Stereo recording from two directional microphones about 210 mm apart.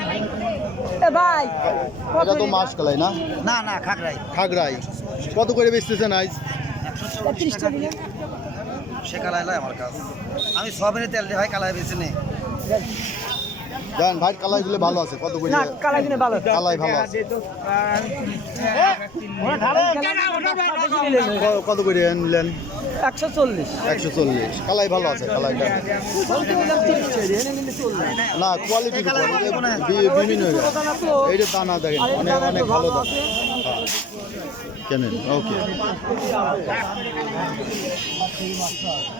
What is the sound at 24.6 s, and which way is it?
A man's voice, 15° left (ahead or behind).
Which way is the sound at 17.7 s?
55° left (ahead or behind).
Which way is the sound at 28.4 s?
15° left (ahead or behind).